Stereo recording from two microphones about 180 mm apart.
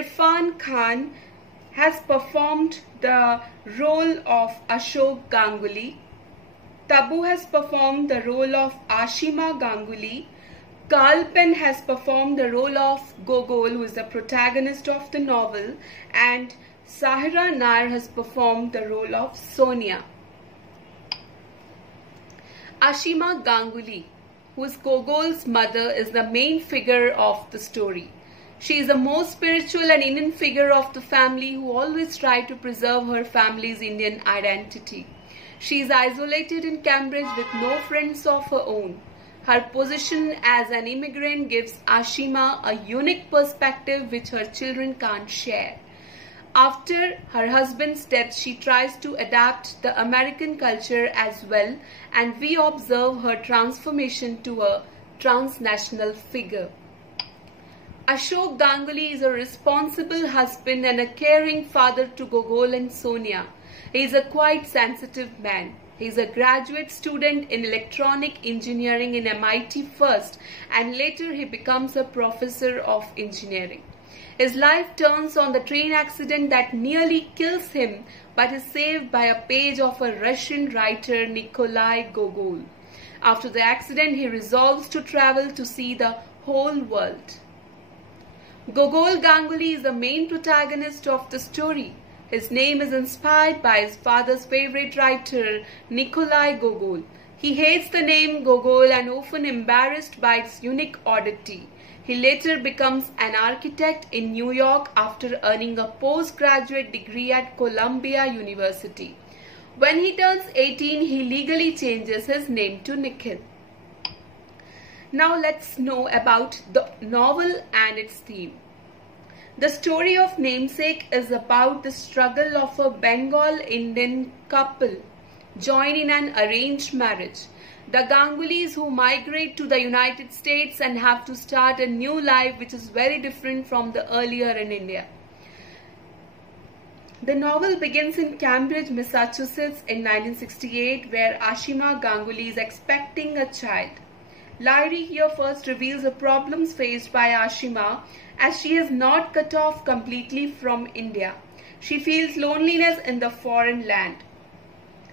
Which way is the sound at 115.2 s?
60° right (ahead or behind).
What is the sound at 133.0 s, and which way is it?
A woman's voice, 55° right (ahead or behind).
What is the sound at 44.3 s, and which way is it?
A woman's voice, 60° right (ahead or behind).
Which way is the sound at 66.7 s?
60° right (ahead or behind).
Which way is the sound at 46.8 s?
60° right (ahead or behind).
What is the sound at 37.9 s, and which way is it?
A woman's voice, 60° right (ahead or behind).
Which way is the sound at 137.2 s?
60° right (ahead or behind).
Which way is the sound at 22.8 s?
60° right (ahead or behind).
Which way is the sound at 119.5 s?
60° right (ahead or behind).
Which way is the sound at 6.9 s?
60° right (ahead or behind).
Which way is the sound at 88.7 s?
60° right (ahead or behind).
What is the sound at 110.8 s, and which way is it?
A woman's voice, 60° right (ahead or behind).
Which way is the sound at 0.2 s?
55° right (ahead or behind).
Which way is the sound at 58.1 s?
60° right (ahead or behind).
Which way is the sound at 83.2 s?
60° right (ahead or behind).